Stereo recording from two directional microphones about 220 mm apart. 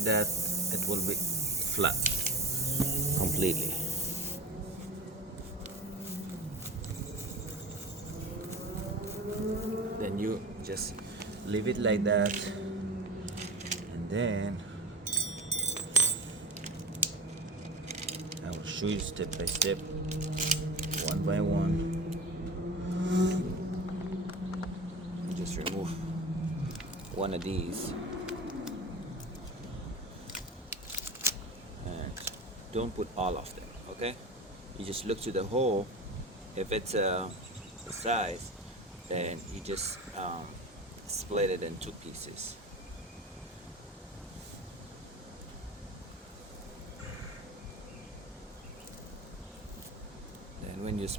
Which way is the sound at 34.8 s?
25° right (ahead or behind).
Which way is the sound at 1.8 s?
55° right (ahead or behind).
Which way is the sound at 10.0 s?
40° right (ahead or behind).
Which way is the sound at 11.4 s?
55° right (ahead or behind).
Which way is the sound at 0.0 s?
50° right (ahead or behind).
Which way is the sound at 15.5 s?
30° right (ahead or behind).